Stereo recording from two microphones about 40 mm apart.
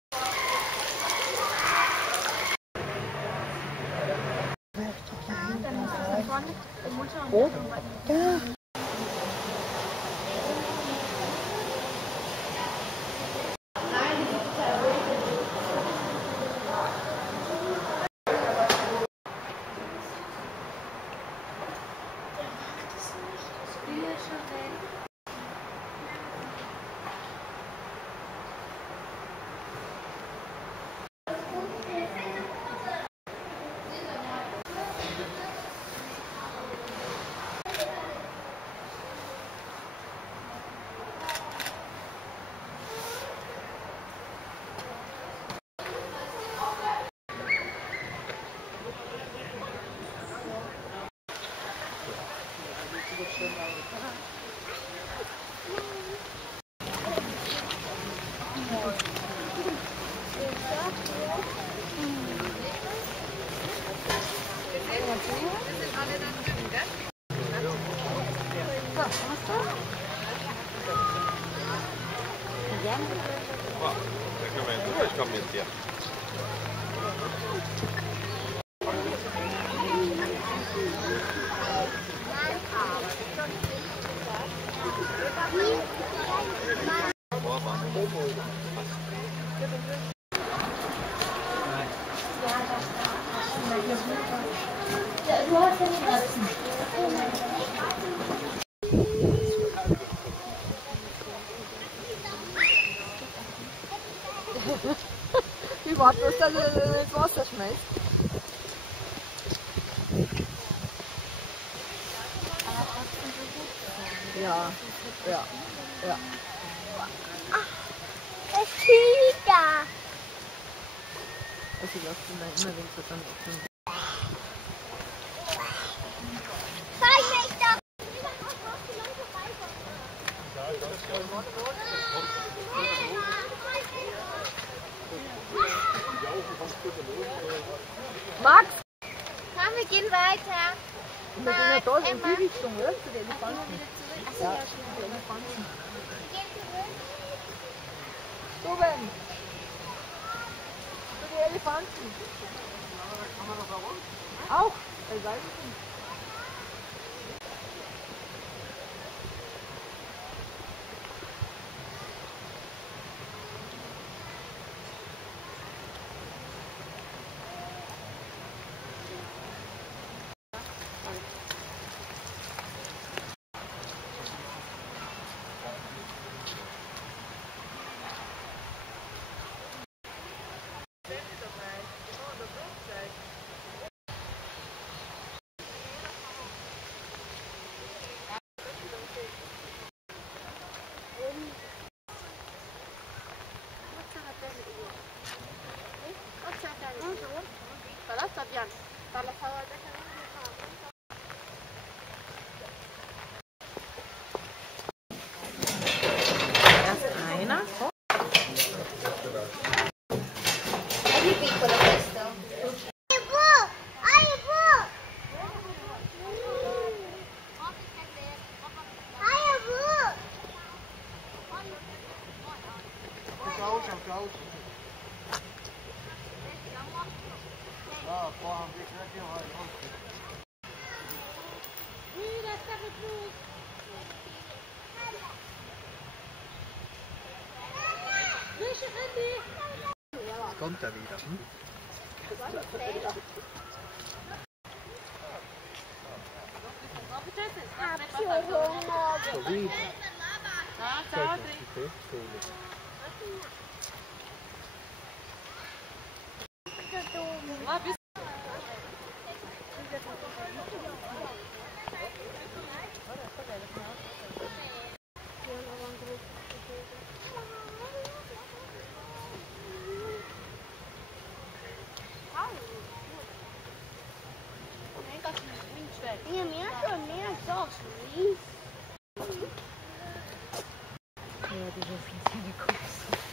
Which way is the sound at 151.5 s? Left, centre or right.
Right.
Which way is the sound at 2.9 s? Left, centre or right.
Centre.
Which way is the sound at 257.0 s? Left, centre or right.
Right.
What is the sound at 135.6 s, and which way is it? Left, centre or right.
Splash, right.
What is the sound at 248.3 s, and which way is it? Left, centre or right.
Speech, right.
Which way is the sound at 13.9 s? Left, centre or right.
Centre.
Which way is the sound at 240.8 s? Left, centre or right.
Right.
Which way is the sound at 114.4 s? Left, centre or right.
Right.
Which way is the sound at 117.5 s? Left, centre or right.
Right.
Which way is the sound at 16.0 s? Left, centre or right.
Centre.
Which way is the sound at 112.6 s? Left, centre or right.
Right.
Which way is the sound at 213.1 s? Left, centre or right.
Right.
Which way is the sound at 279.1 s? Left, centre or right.
Right.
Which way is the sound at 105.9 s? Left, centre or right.
Right.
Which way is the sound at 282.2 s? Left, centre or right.
Right.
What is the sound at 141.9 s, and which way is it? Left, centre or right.
Speech, right.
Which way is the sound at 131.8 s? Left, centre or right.
Right.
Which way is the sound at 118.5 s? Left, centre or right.
Right.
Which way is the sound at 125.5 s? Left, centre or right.
Right.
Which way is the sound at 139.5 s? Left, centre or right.
Right.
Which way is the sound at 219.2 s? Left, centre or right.
Right.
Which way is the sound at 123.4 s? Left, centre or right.
Right.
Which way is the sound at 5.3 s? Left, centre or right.
Right.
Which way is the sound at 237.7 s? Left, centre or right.
Right.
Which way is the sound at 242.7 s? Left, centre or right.
Right.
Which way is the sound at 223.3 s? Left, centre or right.
Right.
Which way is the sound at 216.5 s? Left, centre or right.
Right.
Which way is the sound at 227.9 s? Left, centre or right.
Right.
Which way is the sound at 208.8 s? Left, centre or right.
Right.